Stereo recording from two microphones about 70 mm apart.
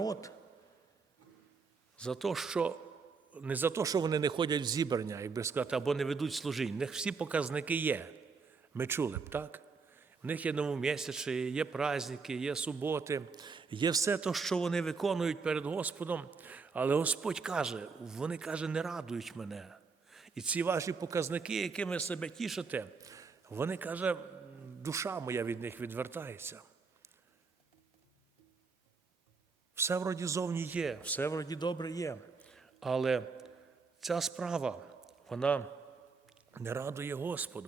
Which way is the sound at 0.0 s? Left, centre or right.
Left.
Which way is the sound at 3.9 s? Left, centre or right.
Right.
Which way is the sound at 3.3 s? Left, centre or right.
Right.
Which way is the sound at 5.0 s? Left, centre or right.
Right.